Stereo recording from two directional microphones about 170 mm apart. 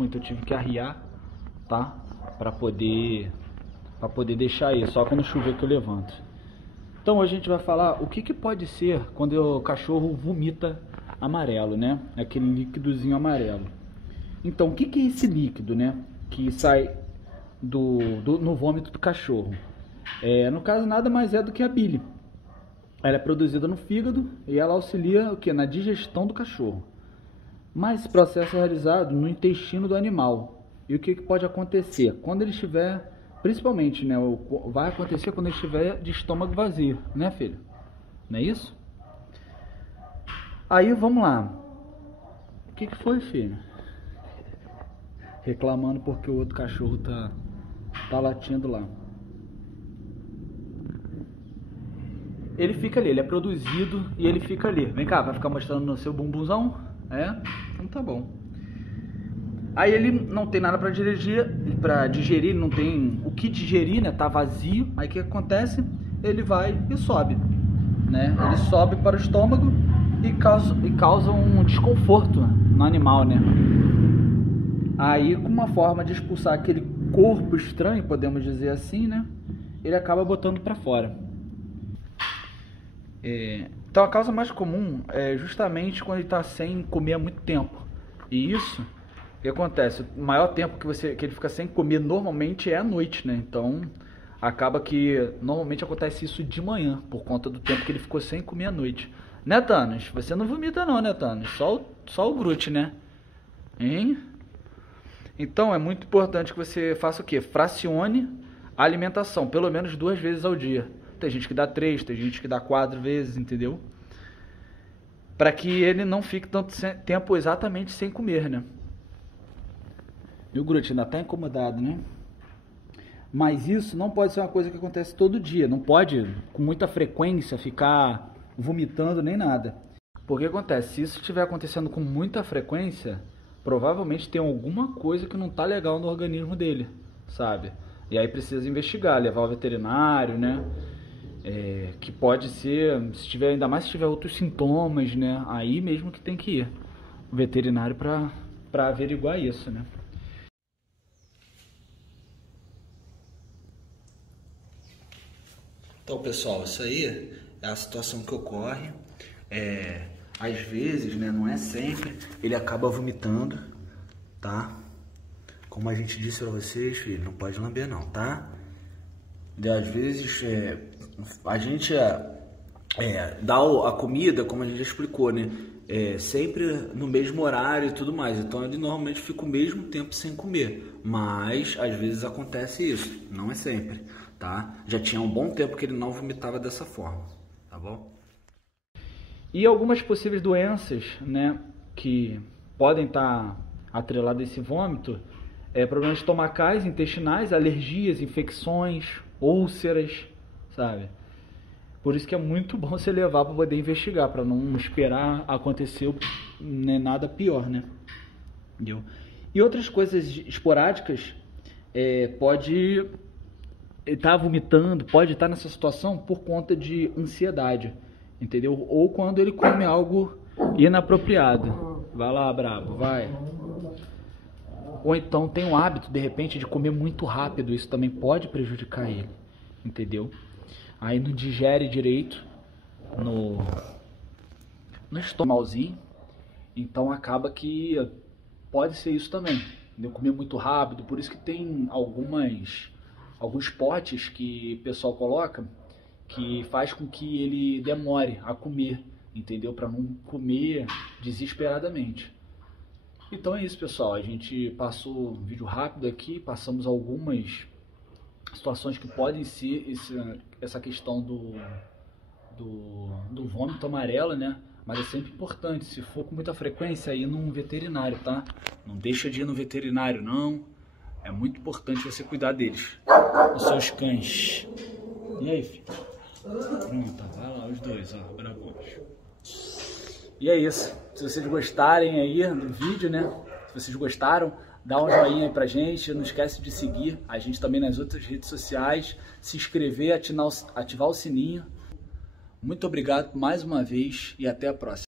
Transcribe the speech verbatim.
Então eu tive que arriar, tá? Pra poder, pra poder deixar aí, só quando chover que eu levanto. Então hoje a gente vai falar o que que pode ser quando o cachorro vomita amarelo, né? Aquele líquidozinho amarelo. Então o que que é esse líquido, né? Que sai do, do, no vômito do cachorro. É, no caso nada mais é do que a bile. Ela é produzida no fígado e ela auxilia o que? Na digestão do cachorro. Mas esse processo é realizado no intestino do animal. E o que, que pode acontecer? Quando ele estiver, principalmente, né? Vai acontecer quando ele estiver de estômago vazio, né, filho? Não é isso? Aí, vamos lá. O que, que foi, filho? Reclamando porque o outro cachorro tá, tá latindo lá. Ele fica ali, ele é produzido e ele fica ali. Vem cá, vai ficar mostrando no seu bumbumzão? É? Então tá bom. Aí ele não tem nada para digerir, para digerir, não tem o que digerir, né? Tá vazio. Aí o que acontece? Ele vai e sobe, né? Ele sobe para o estômago e causa, e causa um desconforto no animal, né? Aí, com uma forma de expulsar aquele corpo estranho, podemos dizer assim, né? Ele acaba botando para fora. É, então a causa mais comum é justamente quando ele está sem comer há muito tempo. E isso, o que acontece? O maior tempo que, você, que ele fica sem comer normalmente é à noite, né? Então acaba que normalmente acontece isso de manhã, por conta do tempo que ele ficou sem comer à noite. Né, Thanos? Você não vomita não, né, Thanos? Só, só o Groot, né? Hein? Então é muito importante que você faça o quê? Fracione a alimentação, pelo menos duas vezes ao dia. Tem gente que dá três, tem gente que dá quatro vezes, entendeu? Para que ele não fique tanto tempo exatamente sem comer, né? E o Groot ainda está incomodado, né? Mas isso não pode ser uma coisa que acontece todo dia. Não pode, com muita frequência, ficar vomitando nem nada. Porque acontece, se isso estiver acontecendo com muita frequência, provavelmente tem alguma coisa que não está legal no organismo dele, sabe? E aí precisa investigar, levar ao veterinário, né? É, que pode ser, se tiver, ainda mais se tiver outros sintomas, né? Aí mesmo que tem que ir o veterinário para para averiguar isso, né? Então, pessoal, isso aí é a situação que ocorre. É, às vezes, né? Não é sempre, ele acaba vomitando, tá? Como a gente disse para vocês, filho, não pode lamber não, tá? E às vezes é, a gente é, é, dá a comida, como a gente já explicou, né? É, sempre no mesmo horário e tudo mais. Então ele normalmente fica o mesmo tempo sem comer. Mas às vezes acontece isso, não é sempre, tá? Já tinha um bom tempo que ele não vomitava dessa forma, tá bom? E algumas possíveis doenças, né? Que podem estar atreladas a esse vômito. É, problemas estomacais, intestinais, alergias, infecções, úlceras, sabe? Por isso que é muito bom você levar para poder investigar, para não esperar acontecer, né, nada pior, né? Entendeu? E outras coisas esporádicas, é, pode estar vomitando, pode estar nessa situação por conta de ansiedade, entendeu? Ou quando ele come algo inapropriado. Vai lá, brabo, vai. Ou então tem o hábito, de repente, de comer muito rápido. Isso também pode prejudicar ele, entendeu? Aí não digere direito no, no estômagozinho. Então acaba que pode ser isso também, entendeu? Comer muito rápido. Por isso que tem algumas, alguns potes que o pessoal coloca que faz com que ele demore a comer, entendeu? Para não comer desesperadamente. Então é isso, pessoal, a gente passou um vídeo rápido aqui, passamos algumas situações que podem ser esse, essa questão do, do, do vômito amarelo, né? Mas é sempre importante, se for com muita frequência, ir num veterinário, tá? Não deixa de ir no veterinário, não. É muito importante você cuidar deles, dos seus cães. E aí, filho? Pronto, vai lá os dois, ó, bravos. E é isso. Se vocês gostarem aí do vídeo, né? Se vocês gostaram, dá um joinha aí pra gente. Não esquece de seguir a gente também nas outras redes sociais. Se inscrever, ativar o sininho. Muito obrigado mais uma vez e até a próxima.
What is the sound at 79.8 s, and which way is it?
Speech, 15° left (ahead or behind).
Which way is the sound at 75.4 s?
25° left (ahead or behind).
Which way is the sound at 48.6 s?
20° left (ahead or behind).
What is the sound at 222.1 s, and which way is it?
Speech, 40° left (ahead or behind).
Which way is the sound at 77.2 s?
30° left (ahead or behind).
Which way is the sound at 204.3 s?
25° left (ahead or behind).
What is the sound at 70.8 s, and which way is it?
Speech, 25° left (ahead or behind).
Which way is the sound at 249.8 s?
30° left (ahead or behind).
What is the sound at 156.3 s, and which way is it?
Speech, 35° left (ahead or behind).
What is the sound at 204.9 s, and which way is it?
A man's voice, 45° left (ahead or behind).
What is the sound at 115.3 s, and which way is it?
Speech, 5° left (ahead or behind).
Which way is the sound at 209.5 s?
40° left (ahead or behind).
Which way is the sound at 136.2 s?
15° left (ahead or behind).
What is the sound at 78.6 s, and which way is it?
Speech, 35° left (ahead or behind).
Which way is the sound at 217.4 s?
50° left (ahead or behind).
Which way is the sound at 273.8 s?
60° left (ahead or behind).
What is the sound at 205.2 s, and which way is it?
Speech, 60° left (ahead or behind).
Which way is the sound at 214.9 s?
80° left.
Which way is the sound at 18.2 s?
25° left (ahead or behind).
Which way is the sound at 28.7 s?
25° left (ahead or behind).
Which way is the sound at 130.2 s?
15° left (ahead or behind).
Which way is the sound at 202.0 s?
35° left (ahead or behind).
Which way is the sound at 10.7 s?
40° left (ahead or behind).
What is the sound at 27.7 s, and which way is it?
Speech, 25° left (ahead or behind).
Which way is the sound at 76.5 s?
15° left (ahead or behind).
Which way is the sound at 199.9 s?
30° left (ahead or behind).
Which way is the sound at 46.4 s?
40° left (ahead or behind).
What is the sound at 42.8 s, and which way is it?
Speech, 35° left (ahead or behind).